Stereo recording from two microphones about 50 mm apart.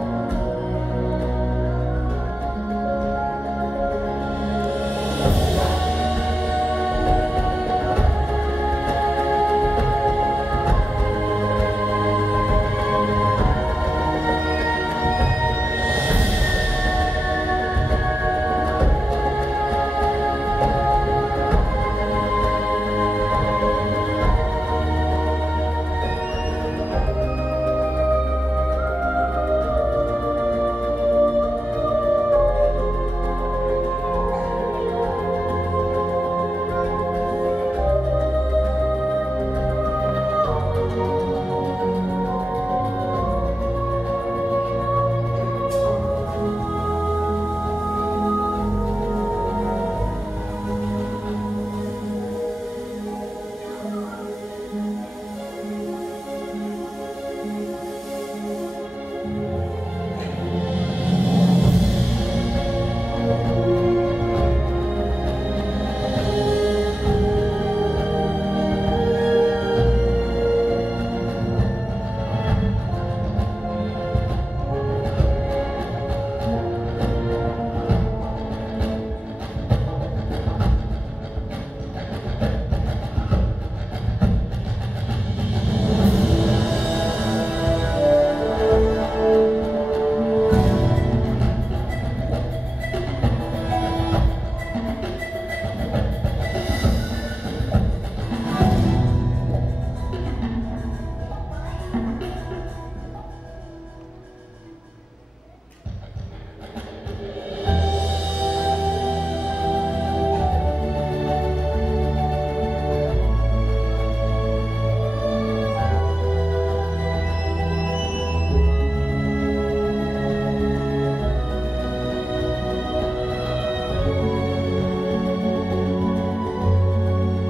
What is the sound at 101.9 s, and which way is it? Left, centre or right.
Music, right.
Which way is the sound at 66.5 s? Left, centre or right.
Centre.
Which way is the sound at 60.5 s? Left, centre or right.
Right.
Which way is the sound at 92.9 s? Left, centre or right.
Right.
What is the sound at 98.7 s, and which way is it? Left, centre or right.
Music, centre.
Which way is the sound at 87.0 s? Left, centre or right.
Right.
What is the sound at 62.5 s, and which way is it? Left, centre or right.
Music, centre.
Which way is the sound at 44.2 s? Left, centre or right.
Centre.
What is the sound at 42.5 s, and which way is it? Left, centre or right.
Music, right.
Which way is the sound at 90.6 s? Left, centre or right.
Centre.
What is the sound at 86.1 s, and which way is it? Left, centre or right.
Music, centre.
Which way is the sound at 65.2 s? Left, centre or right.
Right.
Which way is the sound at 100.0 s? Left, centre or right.
Right.